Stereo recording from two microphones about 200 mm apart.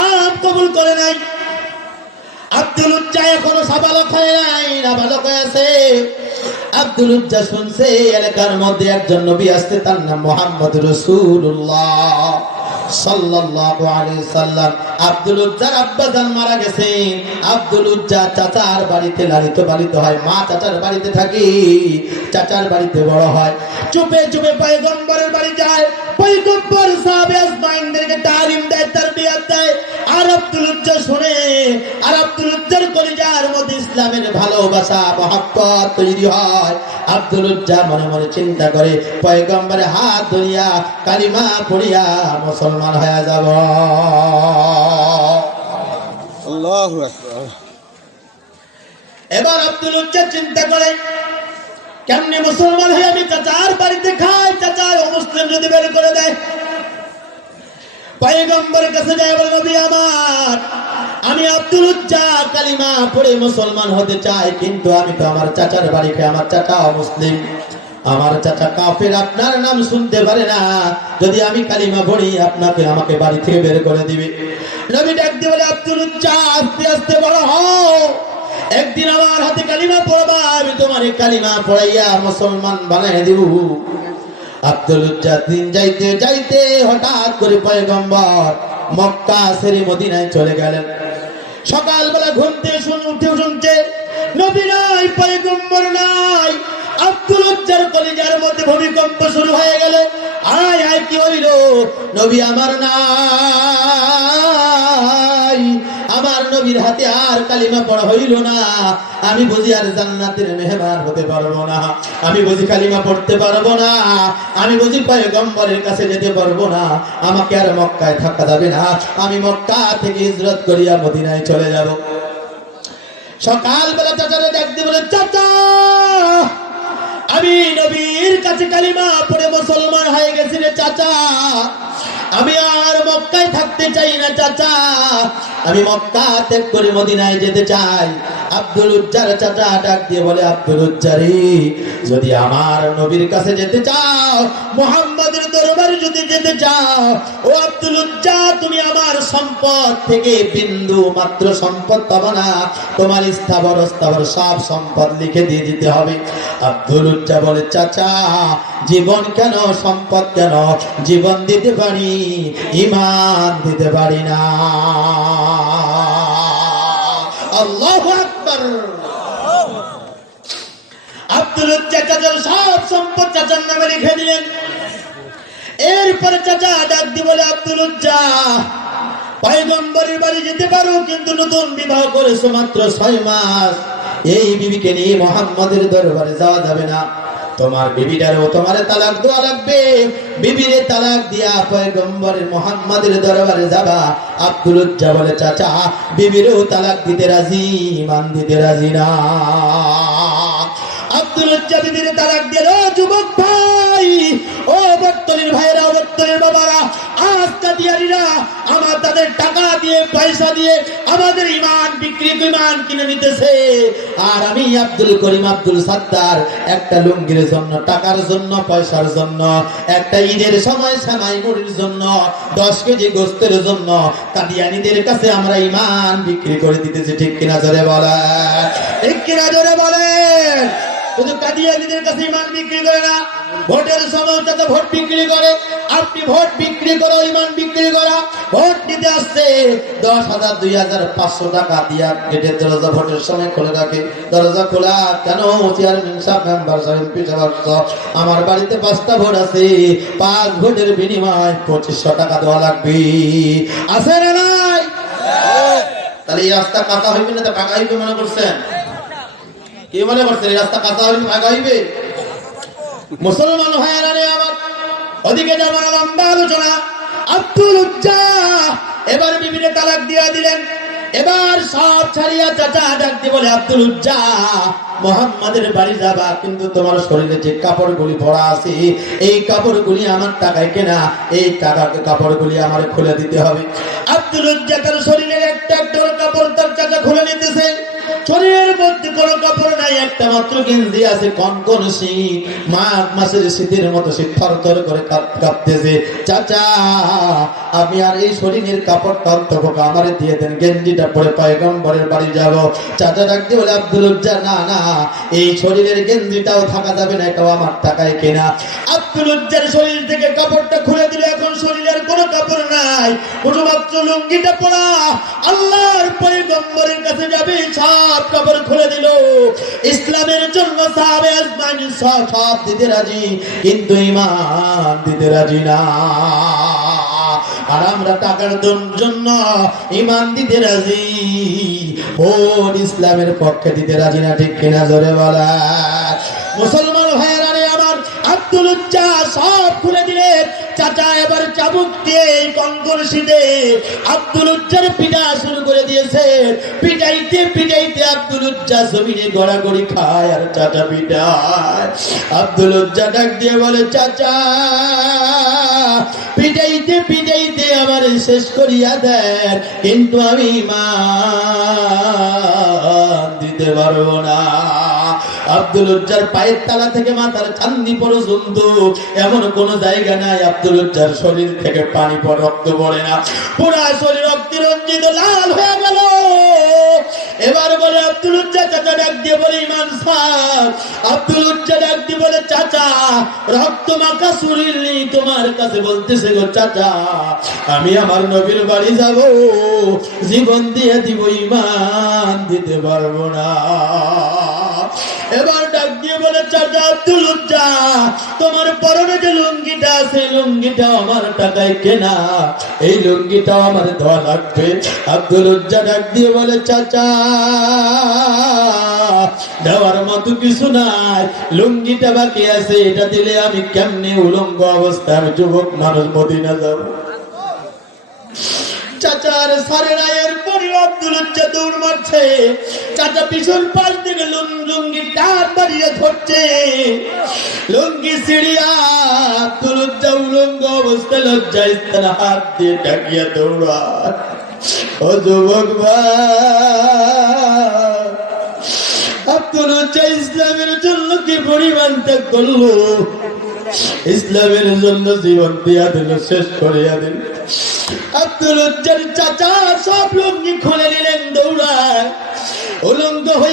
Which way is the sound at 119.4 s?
45° right (ahead or behind).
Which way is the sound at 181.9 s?
45° right (ahead or behind).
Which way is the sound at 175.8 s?
45° right (ahead or behind).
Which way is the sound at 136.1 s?
40° right (ahead or behind).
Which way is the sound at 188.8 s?
45° right (ahead or behind).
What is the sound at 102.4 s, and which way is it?
Music, 45° right (ahead or behind).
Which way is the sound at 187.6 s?
50° right (ahead or behind).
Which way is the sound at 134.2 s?
40° right (ahead or behind).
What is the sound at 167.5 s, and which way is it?
A man's voice, 45° right (ahead or behind).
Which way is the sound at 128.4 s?
45° right (ahead or behind).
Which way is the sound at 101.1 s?
45° right (ahead or behind).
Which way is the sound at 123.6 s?
45° right (ahead or behind).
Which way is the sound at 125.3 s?
45° right (ahead or behind).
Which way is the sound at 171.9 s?
45° right (ahead or behind).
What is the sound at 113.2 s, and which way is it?
A man's voice, 45° right (ahead or behind).